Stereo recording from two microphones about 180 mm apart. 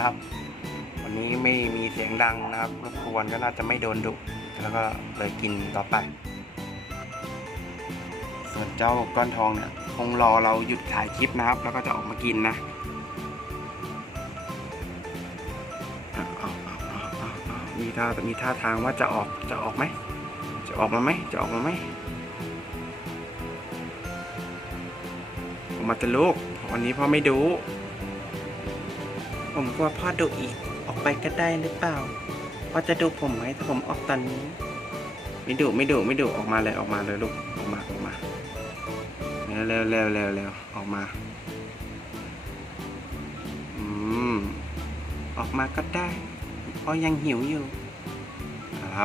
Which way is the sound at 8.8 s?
25° left (ahead or behind).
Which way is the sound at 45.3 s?
5° left (ahead or behind).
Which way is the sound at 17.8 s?
5° left (ahead or behind).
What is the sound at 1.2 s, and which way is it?
Speech, 20° left (ahead or behind).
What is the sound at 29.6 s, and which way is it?
Speech, centre (ahead or behind).